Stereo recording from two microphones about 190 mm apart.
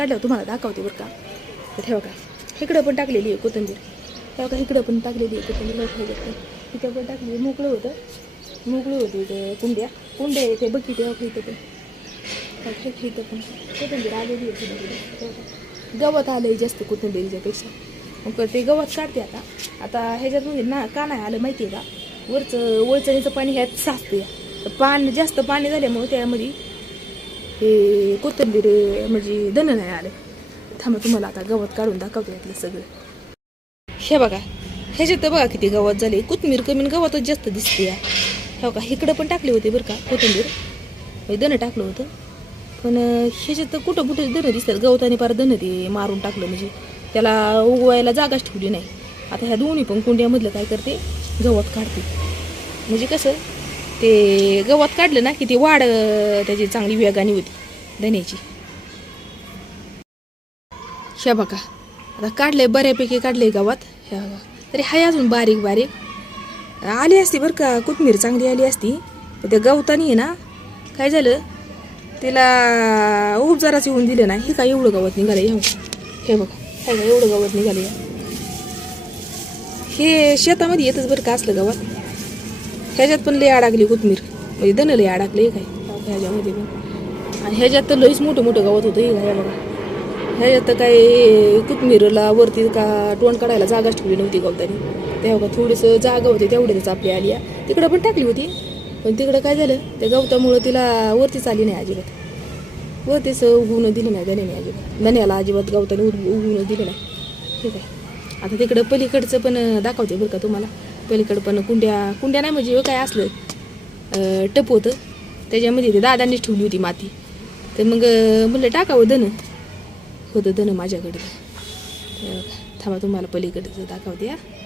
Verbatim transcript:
काढल्यावर तुम्हाला दाखवते बरं का. तर ठेवा का इकडं पण टाकलेली आहे कोथिंबीर. तेव्हा का इकडं पण टाकलेली आहे कोथिंबीर. ठेवलं तिथं पण टाकली. मोकळं होतं मोकळं होते ते कुंड्या कुंड्या आहे ते बघी तेव्हा इथं पण इथं पण कोथिंबीर आलेली आहे थोडं. गवत आलं आहे जास्त कोथिंबीरच्यापेक्षा. मग ते गवत काढते आता. आता ह्याच्यात म्हणजे ना का नाही आलं माहिती आहे का, वरचं वळचणीचं पाणी ह्यात साचतं या. तर पाणी जास्त पाणी झाल्यामुळे त्यामध्ये हे कोथिंबीर म्हणजे दण नाही आलं. थांबा तुम्हाला आता गवत काढून दाखवते यातलं सगळं. हे बघा ह्याच्यात बघा किती गवत झाले. कोथिंबीर कमी गवतच जास्त दिसते या. हे बघा इकडं पण टाकले होते बरं का कोथिंबीर. दणं टाकलं होतं पण ह्याच्यात कुठं कुठं दणं दिसतात. गवताने पार दणं ते मारून टाकलं म्हणजे त्याला उगवायला जागाच ठेवली नाही. आता ह्या दोन्ही पण कुंड्यामधलं काय करते गवत काढते. म्हणजे कसं ते गवत काढलं ना की ती वाढ त्याची चांगली वेगाने होती धण्याची. ह्या बघा आता काढले बऱ्यापैकी काढले गवत. ह्या बघा तरी हाय अजून बारीक बारीक आली असती बरं का कोथिंबीर चांगली आली असती. पण त्या गवतानी आहे ना काय झालं तिला उपचाराच येऊन दिले नाही. हे काय एवढं गवत निघाले. हे बघा हे बघा एवढं गवत निघाले. हे शेतामध्ये येतच बरं का असलं गवत. ह्याच्यात पण लय अडकली कोथिंबीर म्हणजे दण लय अडकले काय ह्याच्यामध्ये पण. आणि ह्याच्यात तर लईच मोठं मोठं गवत होतं. हे बघा ह्याच्यात तर काही कोथिंबीरला वरती का तोंड काढायला जागाच ठेवली नव्हती गवतानी. तेव्हा का थोडंसं जागा होते तेवढेच आपली आली. तिकडं पण टाकली होती पण तिकडं काय झालं त्या गवतामुळं तिला वरतीच आली नाही अजिबात. वरतीच उगवून दिलं नाही धण्याने अजिबात. धण्याला अजिबात गवताने उगवून दिलं नाही. ठीक आहे आता तिकडं पलीकडचं पण दाखवते बरं का तुम्हाला. पलीकडं पण कुंड्या कुंड्या नाही म्हणजे काय असलं टप होतं त्याच्यामध्ये ते दादांनीच ठेवली होती माती. तर मग म्हणलं टाकावं धनं होतं धनं माझ्याकडं. थांबा तुम्हाला पलीकडचं दाखवते.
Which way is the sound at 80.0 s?
5° right (ahead or behind).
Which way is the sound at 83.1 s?
Centre (ahead or behind).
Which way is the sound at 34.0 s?
Centre (ahead or behind).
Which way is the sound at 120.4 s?
5° left (ahead or behind).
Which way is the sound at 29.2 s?
10° right (ahead or behind).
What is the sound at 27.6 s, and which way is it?
A woman's voice, 15° right (ahead or behind).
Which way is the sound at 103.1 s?
15° right (ahead or behind).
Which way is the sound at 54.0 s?
Centre (ahead or behind).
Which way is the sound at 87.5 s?
5° right (ahead or behind).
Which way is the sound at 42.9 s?
5° right (ahead or behind).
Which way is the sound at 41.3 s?
5° right (ahead or behind).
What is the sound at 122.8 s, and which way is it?
A woman's voice, centre (ahead or behind).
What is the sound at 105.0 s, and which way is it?
Speech, 20° right (ahead or behind).